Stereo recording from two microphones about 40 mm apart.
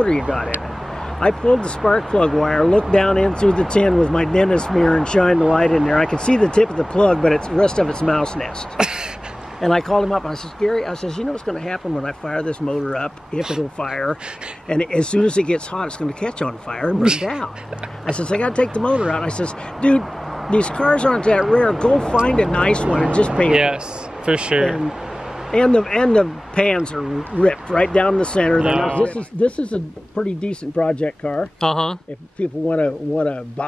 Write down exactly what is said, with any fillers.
you got in it. I pulled the spark plug wire, looked down in through the tin with my dentist mirror and shined the light in there. I could see the tip of the plug, but it's the rest of it's mouse nest. And I called him up and I said, Gary, I says, you know what's going to happen when I fire this motor up, if it'll fire, and as soon as it gets hot, it's going to catch on fire and burn down. I says, I got to take the motor out. I says, dude, these cars aren't that rare. Go find a nice one and just paint it. Yes, for sure. And, And the and the pans are ripped right down the center. Oh. This is this is a pretty decent project car. Uh huh. If people want to want to buy.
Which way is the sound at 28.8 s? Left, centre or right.
Left.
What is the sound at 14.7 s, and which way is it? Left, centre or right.
Speech, left.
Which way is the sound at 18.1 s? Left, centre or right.
Left.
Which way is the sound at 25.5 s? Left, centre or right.
Centre.